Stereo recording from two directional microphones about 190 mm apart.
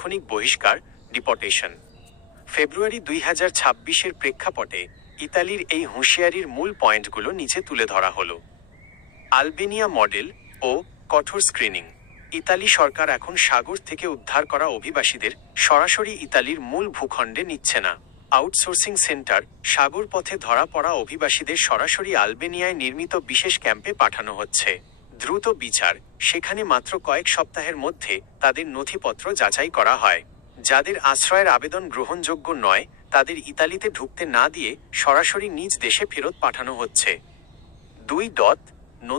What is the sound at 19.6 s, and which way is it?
Speech, 45° left (ahead or behind).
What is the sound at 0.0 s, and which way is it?
Speech, 45° left (ahead or behind).